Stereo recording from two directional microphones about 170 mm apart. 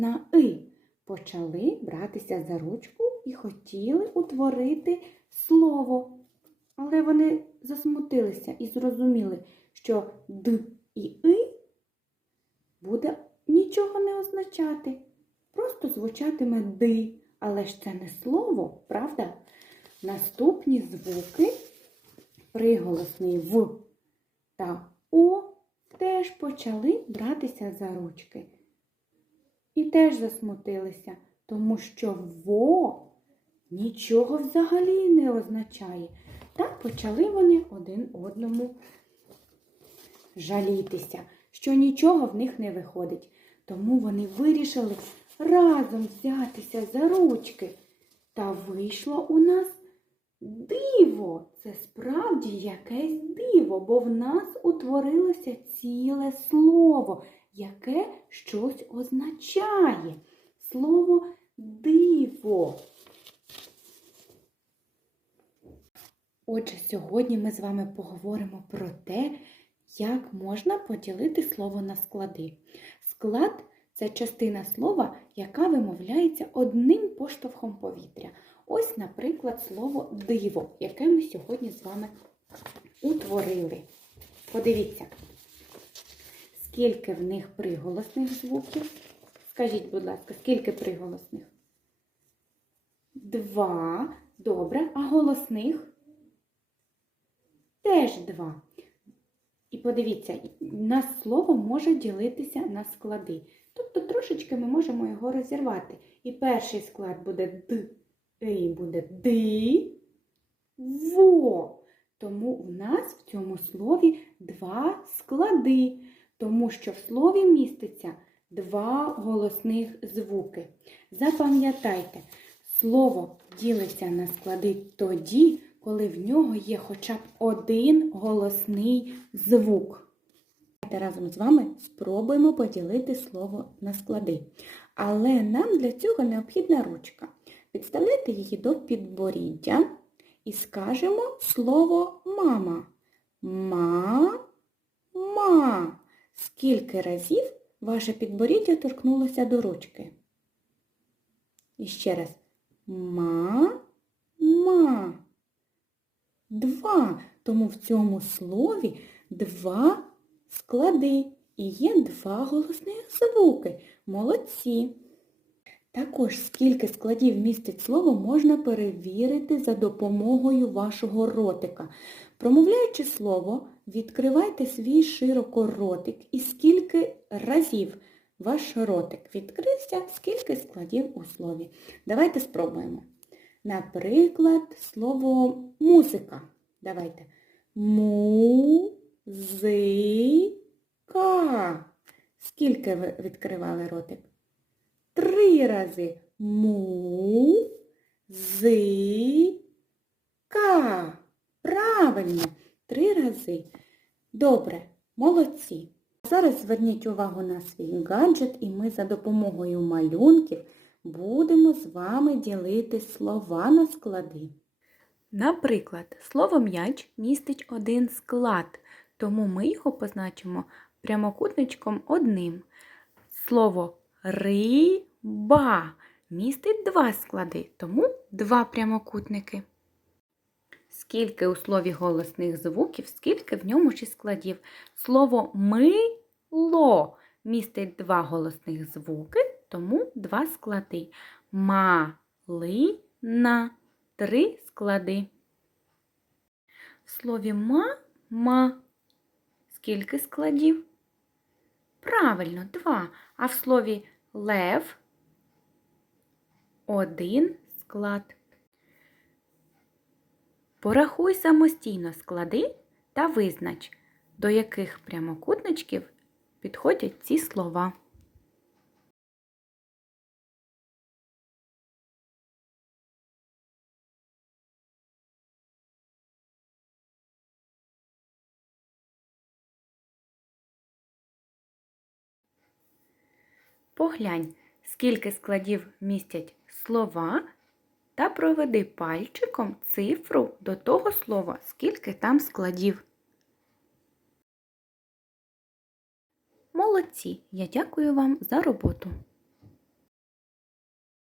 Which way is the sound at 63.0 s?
Centre (ahead or behind).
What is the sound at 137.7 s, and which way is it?
A woman's voice, 15° left (ahead or behind).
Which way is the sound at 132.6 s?
15° left (ahead or behind).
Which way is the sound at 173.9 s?
10° left (ahead or behind).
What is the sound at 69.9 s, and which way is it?
A woman's voice, 10° left (ahead or behind).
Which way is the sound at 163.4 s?
Centre (ahead or behind).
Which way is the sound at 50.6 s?
10° left (ahead or behind).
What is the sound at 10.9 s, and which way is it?
A woman's voice, 15° left (ahead or behind).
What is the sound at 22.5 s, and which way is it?
A woman's voice, 15° left (ahead or behind).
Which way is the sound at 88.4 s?
5° right (ahead or behind).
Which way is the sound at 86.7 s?
15° left (ahead or behind).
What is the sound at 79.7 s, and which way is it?
Speech, 15° right (ahead or behind).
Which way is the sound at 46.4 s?
10° left (ahead or behind).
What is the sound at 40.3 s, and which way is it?
A woman's voice, 15° left (ahead or behind).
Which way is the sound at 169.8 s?
Centre (ahead or behind).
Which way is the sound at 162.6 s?
10° left (ahead or behind).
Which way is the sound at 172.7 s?
15° left (ahead or behind).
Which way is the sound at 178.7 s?
Centre (ahead or behind).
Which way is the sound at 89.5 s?
15° left (ahead or behind).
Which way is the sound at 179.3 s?
10° left (ahead or behind).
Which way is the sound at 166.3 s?
15° left (ahead or behind).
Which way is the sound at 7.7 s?
15° left (ahead or behind).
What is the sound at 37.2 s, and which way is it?
A woman's voice, 5° left (ahead or behind).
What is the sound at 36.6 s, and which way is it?
Dog, 10° left (ahead or behind).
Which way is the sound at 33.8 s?
15° left (ahead or behind).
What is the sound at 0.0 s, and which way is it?
A woman's voice, 15° left (ahead or behind).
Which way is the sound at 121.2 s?
10° left (ahead or behind).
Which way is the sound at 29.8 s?
15° left (ahead or behind).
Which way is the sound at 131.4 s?
Centre (ahead or behind).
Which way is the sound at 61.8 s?
10° left (ahead or behind).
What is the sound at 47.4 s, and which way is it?
Speech, 15° left (ahead or behind).